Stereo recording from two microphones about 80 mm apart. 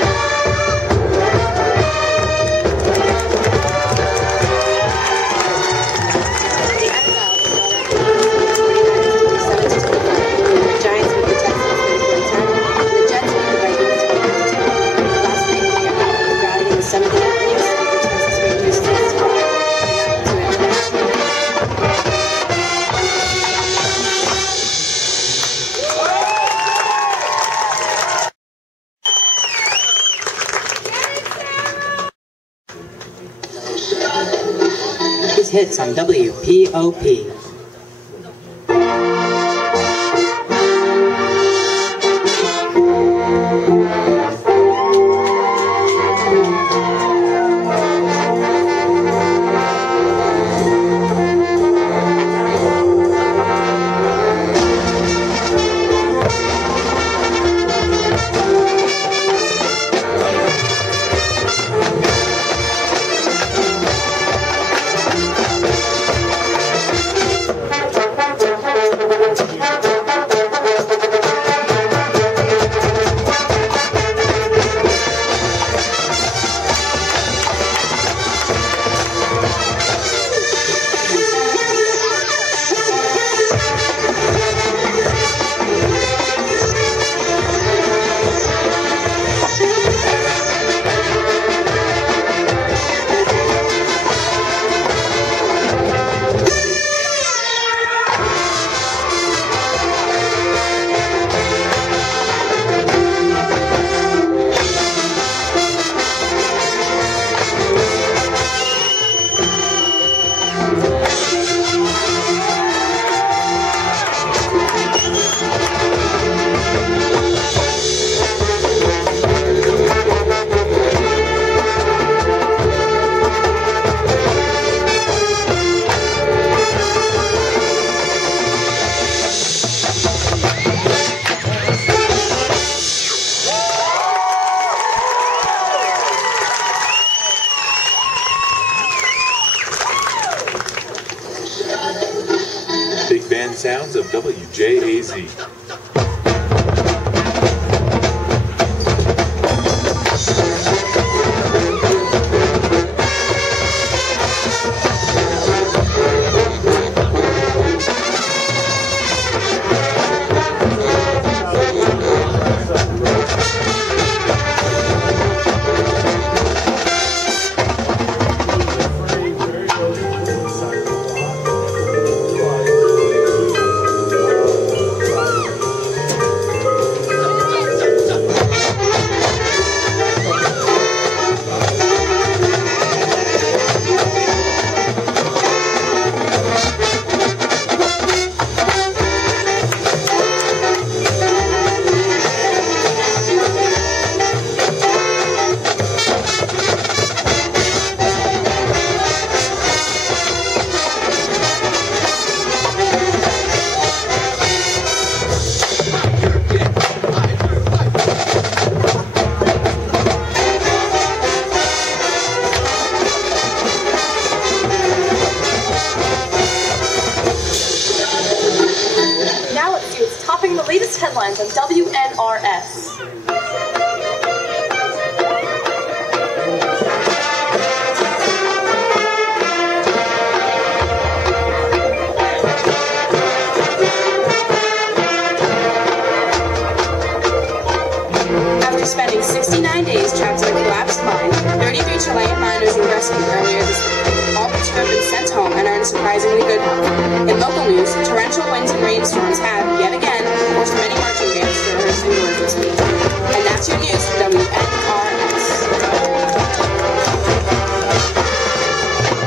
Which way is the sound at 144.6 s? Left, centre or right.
Centre.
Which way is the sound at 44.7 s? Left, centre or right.
Centre.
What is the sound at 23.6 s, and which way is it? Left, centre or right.
Music, centre.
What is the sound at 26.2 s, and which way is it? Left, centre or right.
Crowd, left.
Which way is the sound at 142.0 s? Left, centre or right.
Centre.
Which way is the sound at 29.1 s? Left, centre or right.
Left.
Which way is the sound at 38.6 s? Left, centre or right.
Centre.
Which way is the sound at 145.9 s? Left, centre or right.
Centre.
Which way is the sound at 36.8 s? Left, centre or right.
Centre.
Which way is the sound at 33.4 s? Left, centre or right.
Centre.